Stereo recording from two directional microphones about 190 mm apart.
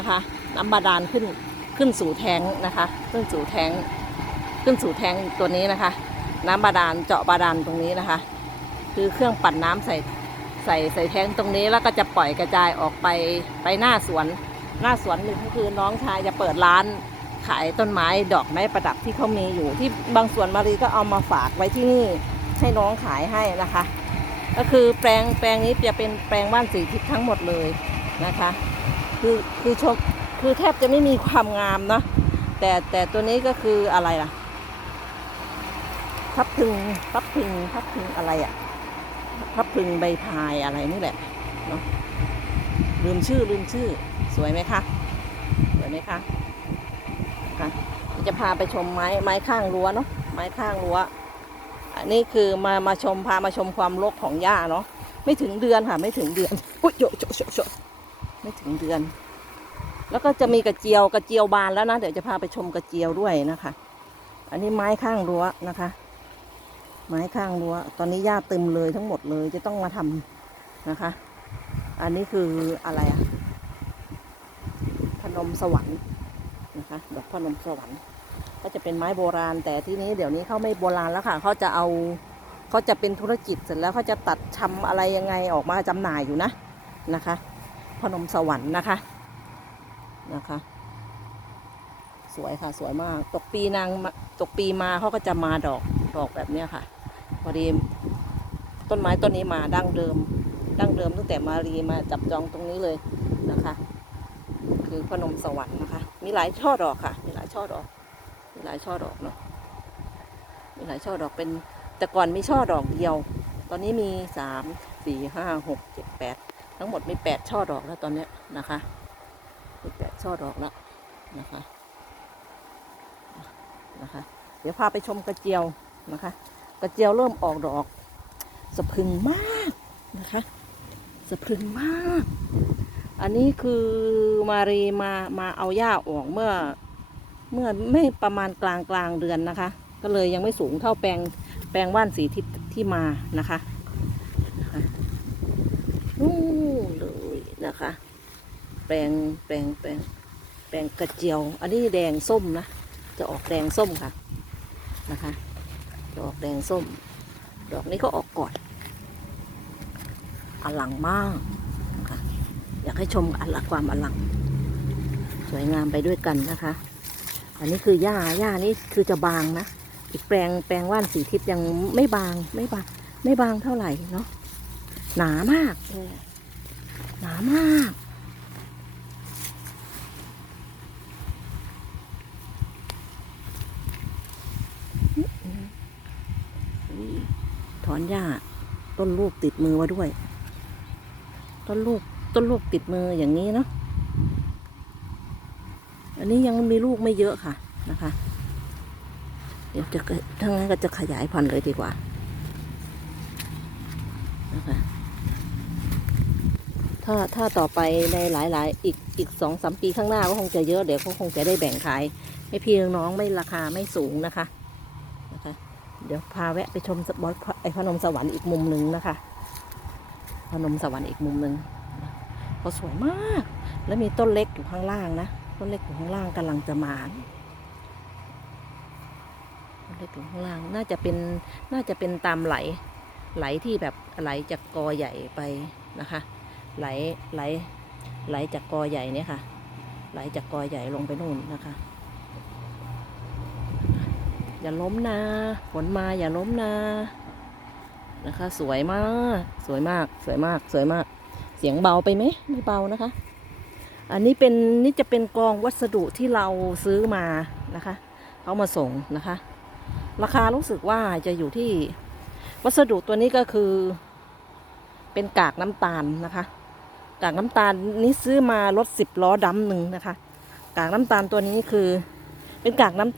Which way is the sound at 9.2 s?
Centre (ahead or behind).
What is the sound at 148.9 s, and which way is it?
Speech, centre (ahead or behind).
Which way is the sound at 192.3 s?
5° right (ahead or behind).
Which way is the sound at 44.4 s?
5° left (ahead or behind).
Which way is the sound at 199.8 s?
10° right (ahead or behind).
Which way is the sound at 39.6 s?
10° right (ahead or behind).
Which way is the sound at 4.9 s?
Centre (ahead or behind).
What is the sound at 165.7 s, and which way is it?
Speech, centre (ahead or behind).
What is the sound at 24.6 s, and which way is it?
Speech, centre (ahead or behind).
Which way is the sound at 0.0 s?
25° right (ahead or behind).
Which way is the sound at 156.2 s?
Centre (ahead or behind).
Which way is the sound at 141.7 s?
5° right (ahead or behind).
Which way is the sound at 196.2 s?
10° right (ahead or behind).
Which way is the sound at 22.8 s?
10° right (ahead or behind).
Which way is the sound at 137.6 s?
Centre (ahead or behind).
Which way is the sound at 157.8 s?
Centre (ahead or behind).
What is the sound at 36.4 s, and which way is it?
Speech, 15° right (ahead or behind).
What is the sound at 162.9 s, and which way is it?
Speech, centre (ahead or behind).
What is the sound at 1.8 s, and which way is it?
Speech, centre (ahead or behind).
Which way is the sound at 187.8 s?
5° right (ahead or behind).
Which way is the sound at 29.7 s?
15° left (ahead or behind).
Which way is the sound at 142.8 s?
5° left (ahead or behind).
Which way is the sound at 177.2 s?
5° right (ahead or behind).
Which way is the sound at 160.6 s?
15° left (ahead or behind).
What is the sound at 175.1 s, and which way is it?
Speech, 5° right (ahead or behind).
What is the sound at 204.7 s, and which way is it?
Speech, 5° right (ahead or behind).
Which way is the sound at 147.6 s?
10° right (ahead or behind).